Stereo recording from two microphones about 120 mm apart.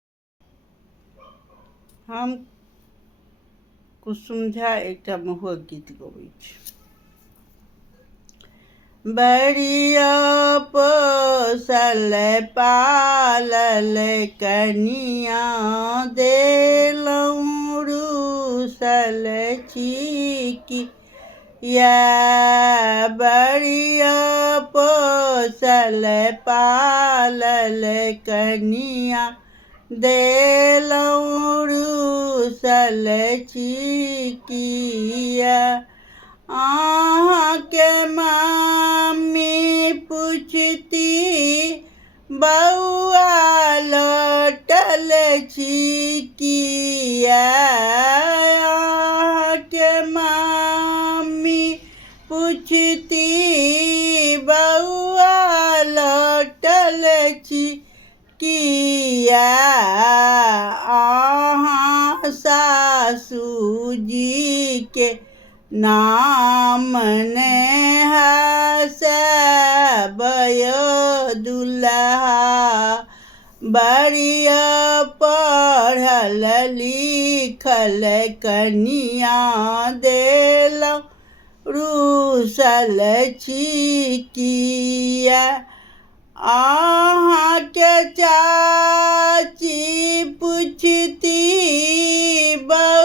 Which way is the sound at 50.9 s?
35° right (ahead or behind).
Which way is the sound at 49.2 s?
25° right (ahead or behind).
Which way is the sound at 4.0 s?
15° right (ahead or behind).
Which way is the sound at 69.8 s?
25° right (ahead or behind).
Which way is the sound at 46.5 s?
25° right (ahead or behind).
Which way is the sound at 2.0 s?
20° right (ahead or behind).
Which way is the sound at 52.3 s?
25° right (ahead or behind).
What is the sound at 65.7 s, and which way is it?
Mantra, 25° right (ahead or behind).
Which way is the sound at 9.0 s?
20° right (ahead or behind).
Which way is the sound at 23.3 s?
20° right (ahead or behind).